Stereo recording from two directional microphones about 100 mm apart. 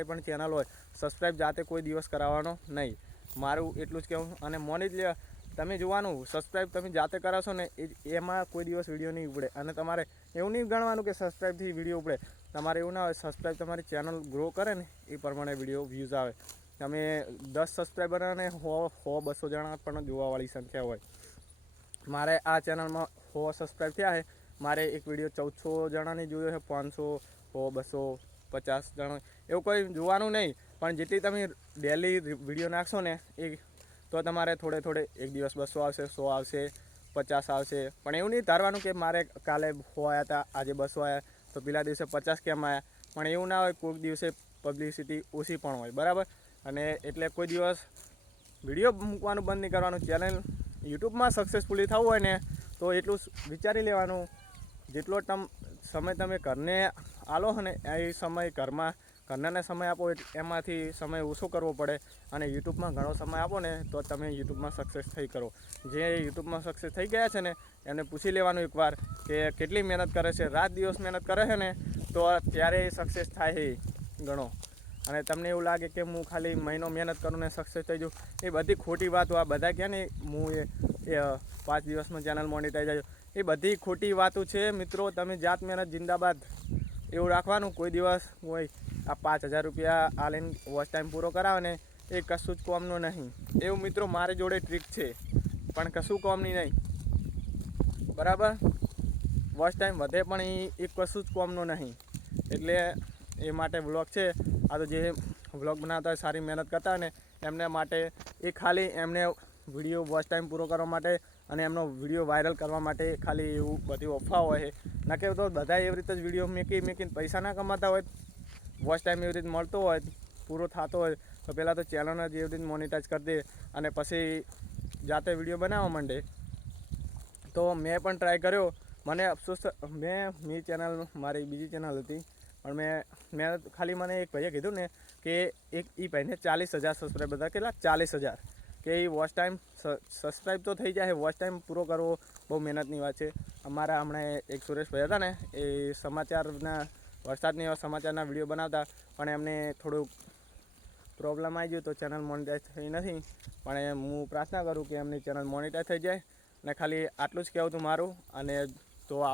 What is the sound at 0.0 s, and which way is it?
Speech, 25° left (ahead or behind).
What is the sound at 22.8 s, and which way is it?
Speech, 25° left (ahead or behind).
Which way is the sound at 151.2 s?
35° left (ahead or behind).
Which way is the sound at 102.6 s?
15° left (ahead or behind).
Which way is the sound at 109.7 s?
45° left (ahead or behind).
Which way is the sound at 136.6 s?
20° left (ahead or behind).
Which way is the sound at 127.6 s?
20° left (ahead or behind).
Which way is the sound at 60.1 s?
5° left (ahead or behind).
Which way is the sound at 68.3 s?
20° left (ahead or behind).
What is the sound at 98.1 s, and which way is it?
Speech, 20° left (ahead or behind).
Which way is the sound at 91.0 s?
20° left (ahead or behind).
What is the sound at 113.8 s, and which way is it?
Speech, 15° left (ahead or behind).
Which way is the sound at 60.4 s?
20° left (ahead or behind).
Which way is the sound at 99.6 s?
20° left (ahead or behind).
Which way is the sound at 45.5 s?
20° left (ahead or behind).